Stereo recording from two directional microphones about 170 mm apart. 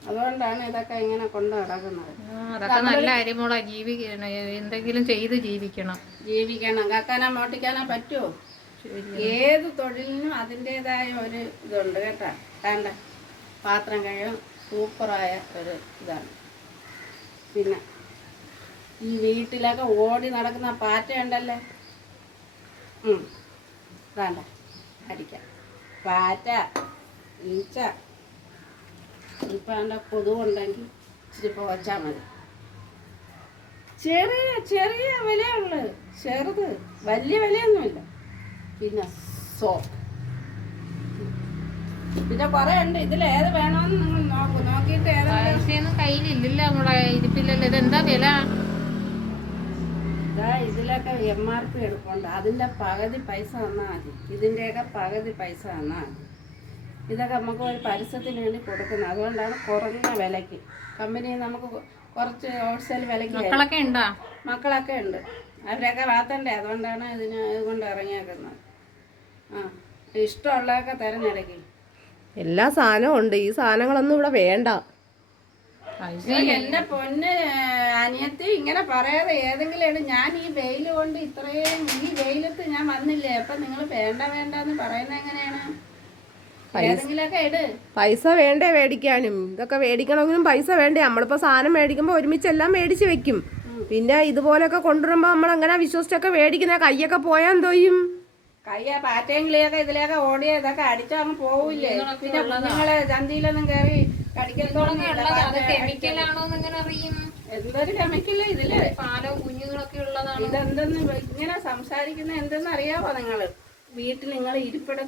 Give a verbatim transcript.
അതുകൊണ്ടാണ് ഇതൊക്കെ ഇങ്ങനെ കൊണ്ട് നടക്കുന്നത്. അതൊക്കെ നല്ല അരിമുള ജീവിക്കണം, എന്തെങ്കിലും ചെയ്ത് ജീവിക്കണം ജീവിക്കണം കാക്കാനോ മോട്ടിക്കാനോ പറ്റുമോ? ഏത് തൊഴിലിനും അതിൻ്റെതായ ഒരു ഇതുണ്ട് കേട്ടോ. വേണ്ട പാത്രം കഴിയും സൂപ്പറായ ഒരു ഇതാണ്. പിന്നെ ഈ വീട്ടിലൊക്കെ ഓടി നടക്കുന്ന പാറ്റയുണ്ടല്ലേ, വേണ്ട അടിക്കാം. പാറ്റ ഈച്ച ഇപ്പം എൻ്റെ കൊതുകുണ്ടെങ്കിൽ ഇച്ചിരി പോച്ചാൽ മതി. ചെറിയ ചെറിയ വിലയുള്ളത്, ചെറുത്, വലിയ വിലയൊന്നുമില്ല. പിന്നെ സോപ്പ്, പിന്നെ കുറേ ഉണ്ട്. ഇതിലേത് വേണമെന്ന് നിങ്ങൾ നോക്കും, നോക്കിയിട്ട് ഏതായാലും കയ്യിലില്ലല്ലോ നമ്മളെ ഇരിപ്പില്ലല്ലോ. ഇതെന്താ വില? ഇതാ ഇതിലൊക്കെ എം ആർ പി എടുക്കുന്നുണ്ട്. അതിൻ്റെ പകുതി പൈസ തന്നാൽ മതി, ഇതിൻ്റെയൊക്കെ പകുതി പൈസ തന്നാൽ മതി. ഇതൊക്കെ നമുക്ക് ഒരു പരസ്യത്തിന് വേണ്ടി കൊടുക്കുന്നത്. അതുകൊണ്ടാണ് കുറഞ്ഞ വിലയ്ക്ക്. കമ്പനി നമുക്ക് കുറച്ച് ഹോൾസെയിൽ വിലയ്ക്ക്. മക്കളൊക്കെ ഉണ്ടോ? മക്കളൊക്കെ ഉണ്ട്, അവരെയൊക്കെ വളർത്തണ്ടേ. അതുകൊണ്ടാണ് ഇതിന് ഇതുകൊണ്ട് ഇറങ്ങിയേക്കുന്നത്. ആ ഇഷ്ടമുള്ളതൊക്കെ തിരഞ്ഞെടുക്കി. എല്ലാ സാധനവും ഉണ്ട്. ഈ സാധനങ്ങളൊന്നും ഇവിടെ വേണ്ട. എൻ്റെ പൊന്ന് അനിയത്തി ഇങ്ങനെ പറയാതെ ഏതെങ്കിലും ഞാൻ ഈ വെയിൽ കൊണ്ട് ഇത്രയും ഈ വെയിലത്ത് ഞാൻ വന്നില്ലേ, അപ്പം നിങ്ങൾ വേണ്ട വേണ്ടെന്ന് പറയുന്നത് എങ്ങനെയാണ്? പൈസ വേണ്ടേ മേടിക്കാനും? ഇതൊക്കെ മേടിക്കണമെങ്കിലും പൈസ വേണ്ടേ? നമ്മളിപ്പോൾ സാധനം മേടിക്കുമ്പോൾ ഒരുമിച്ചെല്ലാം മേടിച്ച് വെക്കും. പിന്നെ ഇതുപോലൊക്കെ കൊണ്ടുവരുമ്പോൾ നമ്മൾ അങ്ങനെ വിശ്വസിച്ചൊക്കെ മേടിക്കുന്ന കയ്യൊക്കെ പോയാൽ എന്തോയും? കയ്യ പാറ്റയെങ്കിലൊക്കെ ഇതിലൊക്കെ ഓടിയ ഇതൊക്കെ അടിച്ചാൽ അങ്ങ് പോവില്ലേ? പിന്നെ കുഞ്ഞുങ്ങളെ ചന്തിയിലൊന്നും കയറി കടിക്കത്തോളം എന്തൊരു കെമിക്കല് ഇതില് പാലോ കുഞ്ഞുങ്ങളൊക്കെ ഉള്ളതാണ്. ഇതെന്തെന്ന് ഇങ്ങനെ സംസാരിക്കുന്ന എന്തെന്ന് അറിയാമോ നിങ്ങൾ? വീട്ടിൽ നിങ്ങൾ ഇരിപ്പിട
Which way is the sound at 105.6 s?
5° right (ahead or behind).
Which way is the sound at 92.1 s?
5° right (ahead or behind).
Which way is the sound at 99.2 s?
20° left (ahead or behind).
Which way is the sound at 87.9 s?
15° right (ahead or behind).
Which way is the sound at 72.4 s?
10° right (ahead or behind).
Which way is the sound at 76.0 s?
5° left (ahead or behind).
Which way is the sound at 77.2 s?
25° left (ahead or behind).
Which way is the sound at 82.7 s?
25° left (ahead or behind).